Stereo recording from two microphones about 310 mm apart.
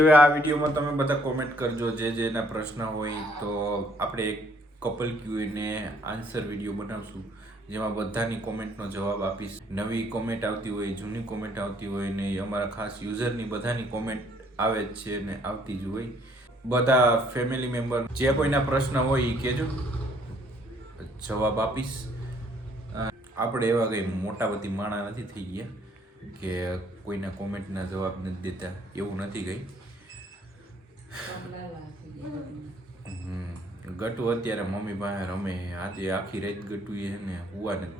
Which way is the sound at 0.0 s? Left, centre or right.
Centre.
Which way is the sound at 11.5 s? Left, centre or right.
Centre.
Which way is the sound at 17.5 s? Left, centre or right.
Centre.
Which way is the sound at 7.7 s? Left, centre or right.
Centre.